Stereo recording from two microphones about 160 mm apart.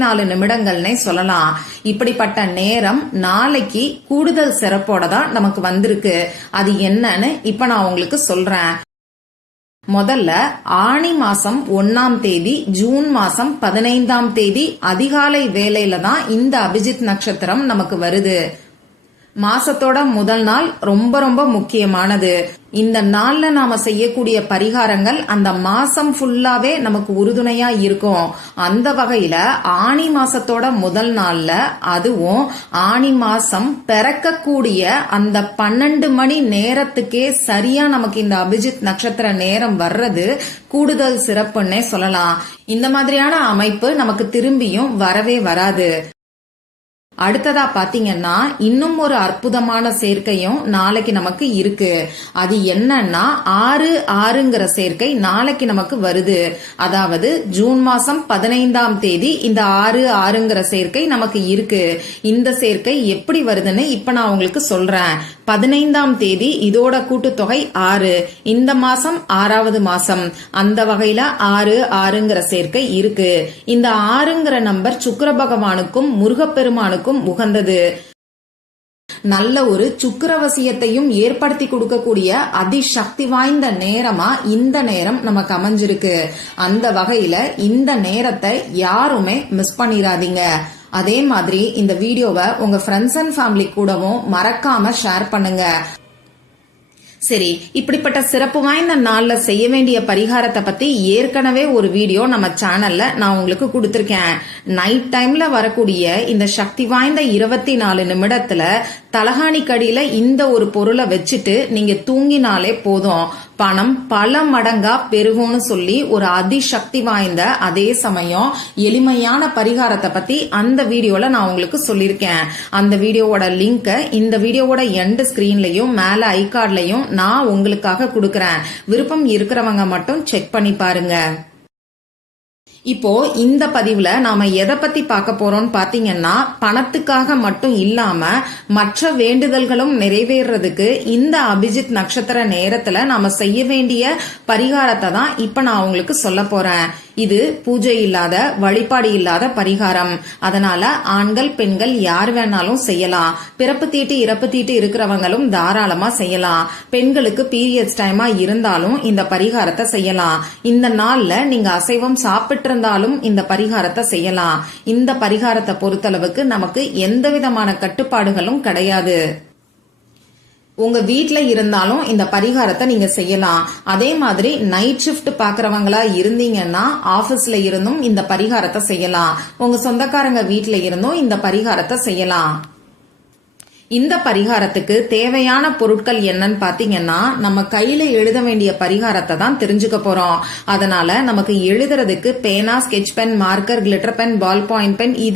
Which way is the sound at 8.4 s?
15° left (ahead or behind).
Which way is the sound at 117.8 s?
25° left (ahead or behind).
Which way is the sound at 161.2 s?
10° left (ahead or behind).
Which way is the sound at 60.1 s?
15° left (ahead or behind).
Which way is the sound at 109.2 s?
50° right (ahead or behind).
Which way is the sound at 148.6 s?
10° left (ahead or behind).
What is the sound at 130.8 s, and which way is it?
Speech, 10° left (ahead or behind).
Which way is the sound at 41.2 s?
10° left (ahead or behind).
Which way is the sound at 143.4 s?
45° right (ahead or behind).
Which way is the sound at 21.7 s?
15° left (ahead or behind).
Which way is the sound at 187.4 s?
30° left (ahead or behind).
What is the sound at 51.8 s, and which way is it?
A woman's voice, 25° left (ahead or behind).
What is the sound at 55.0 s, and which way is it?
A woman's voice, 5° left (ahead or behind).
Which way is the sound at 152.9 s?
15° left (ahead or behind).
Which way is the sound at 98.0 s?
10° left (ahead or behind).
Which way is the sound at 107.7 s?
15° left (ahead or behind).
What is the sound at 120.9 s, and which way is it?
A woman's voice, 5° left (ahead or behind).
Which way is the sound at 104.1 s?
15° left (ahead or behind).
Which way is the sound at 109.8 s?
Centre (ahead or behind).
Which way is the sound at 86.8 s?
25° left (ahead or behind).